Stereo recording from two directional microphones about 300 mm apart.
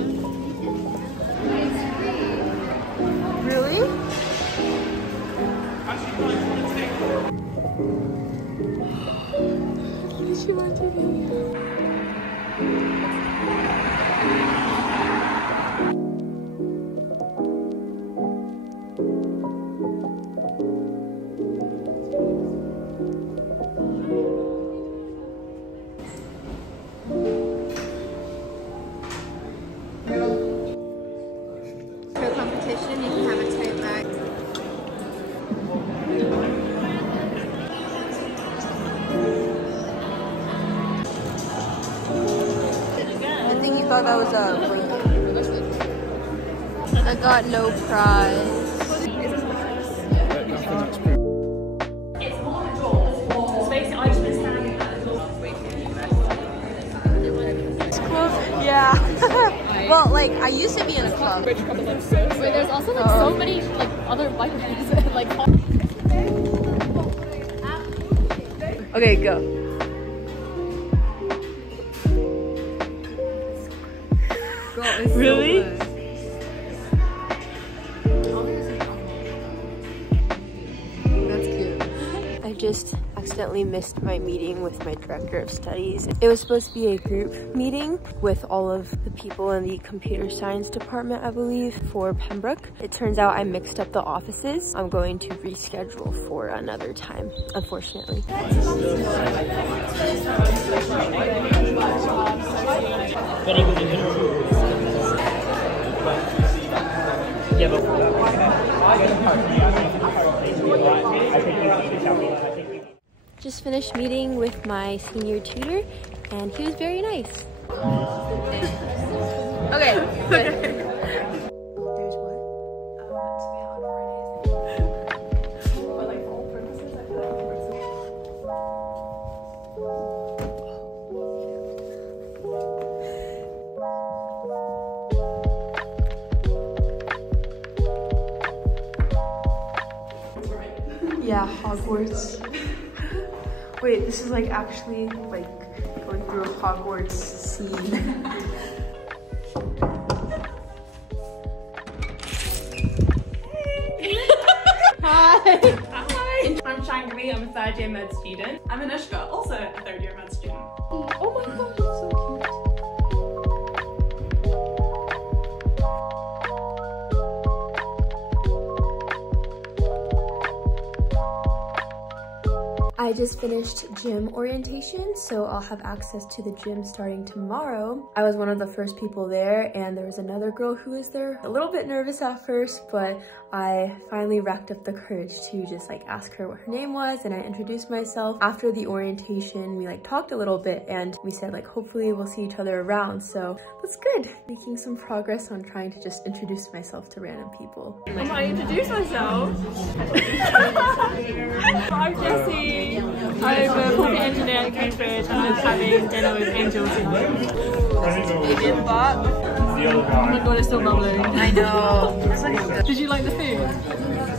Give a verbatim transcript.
Really? What did she want to do? I thought that was a blanket. I got no prize. It's more a draw. It's basically I just been standing at the door. It's club? Yeah. Well, like I used to be in a club. Wait, there's also like oh. so many like other bike things like. Okay, go. Really? So that's cute. I just accidentally missed my meeting with my director of studies. It was supposed to be a group meeting with all of the people in the computer science department, I believe, for Pembroke. It turns out I mixed up the offices. I'm going to reschedule for another time, unfortunately. Yeah, but just finished meeting with my senior tutor, and he was very nice. Okay. Okay. There's what? Um, it's on Fridays. For like all purposes, I Yeah, Hogwarts. Wait, this is like actually like going through a Hogwarts scene. Hi. Hi. I'm Shangri, I'm a third year med student. I'm Anushka, also a third year med student. Oh my god, that's so cute. I just finished gym orientation, so I'll have access to the gym starting tomorrow. I was one of the first people there, and there was another girl who was there. A little bit nervous at first, but I finally racked up the courage to just like ask her what her name was, and I introduced myself. After the orientation, we like talked a little bit, and we said like hopefully we'll see each other around, so that's good. Making some progress on trying to just introduce myself to random people. Am I introduce myself? I'm Jessie. I'm a property engineer at Cambridge, and I'm having dinner with Angel today. Bibimbap. Oh my god, it's still bubbling. I know. Did you like the food?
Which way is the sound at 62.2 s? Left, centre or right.
Centre.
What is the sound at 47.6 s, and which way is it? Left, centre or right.
Music, centre.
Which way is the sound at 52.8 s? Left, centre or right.
Centre.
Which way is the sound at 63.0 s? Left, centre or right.
Centre.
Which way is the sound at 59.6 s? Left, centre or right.
Left.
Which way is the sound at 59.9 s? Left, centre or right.
Centre.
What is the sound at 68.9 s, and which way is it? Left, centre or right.
Music, centre.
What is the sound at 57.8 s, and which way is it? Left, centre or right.
Music, centre.